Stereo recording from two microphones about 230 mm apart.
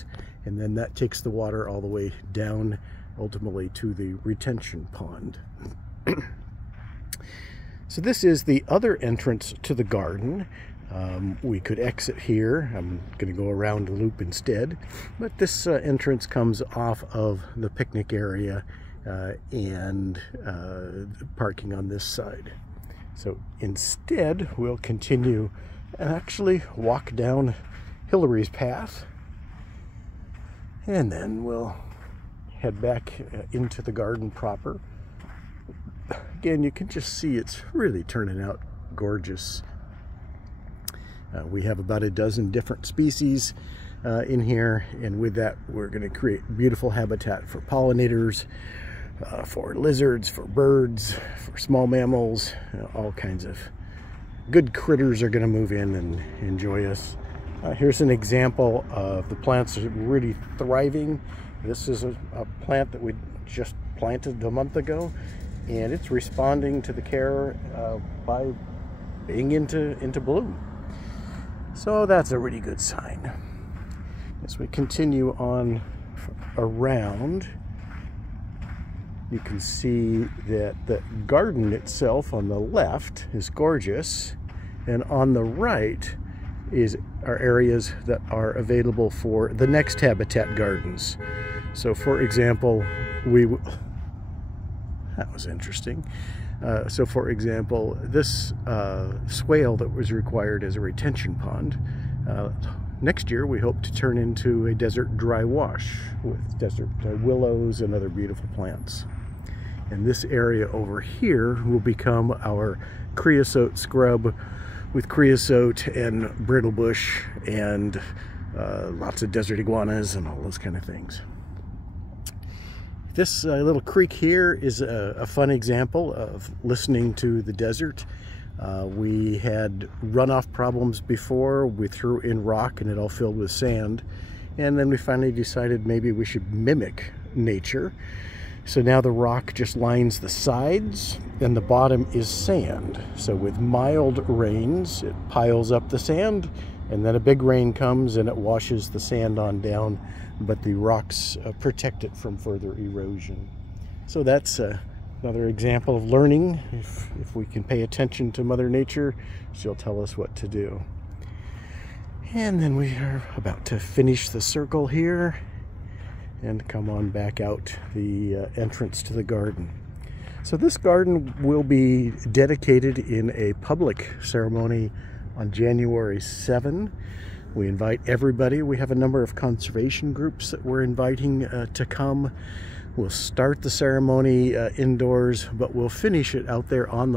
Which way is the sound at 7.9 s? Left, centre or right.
Centre.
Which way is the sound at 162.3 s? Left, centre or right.
Centre.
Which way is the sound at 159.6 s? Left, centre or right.
Centre.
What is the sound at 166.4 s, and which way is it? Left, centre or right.
Speech, centre.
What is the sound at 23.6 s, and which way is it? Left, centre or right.
Speech, centre.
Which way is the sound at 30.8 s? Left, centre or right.
Centre.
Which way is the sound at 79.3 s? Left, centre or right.
Centre.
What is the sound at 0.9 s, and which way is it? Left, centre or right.
Speech, centre.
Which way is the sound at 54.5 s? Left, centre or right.
Centre.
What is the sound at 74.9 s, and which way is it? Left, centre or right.
Speech, centre.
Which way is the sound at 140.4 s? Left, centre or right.
Centre.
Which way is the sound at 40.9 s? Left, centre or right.
Centre.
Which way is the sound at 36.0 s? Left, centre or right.
Centre.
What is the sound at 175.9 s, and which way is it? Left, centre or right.
Speech, centre.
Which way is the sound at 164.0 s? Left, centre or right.
Centre.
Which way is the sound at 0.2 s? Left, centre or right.
Centre.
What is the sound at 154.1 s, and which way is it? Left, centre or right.
Speech, centre.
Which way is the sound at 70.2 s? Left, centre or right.
Centre.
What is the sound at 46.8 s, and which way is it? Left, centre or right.
Speech, centre.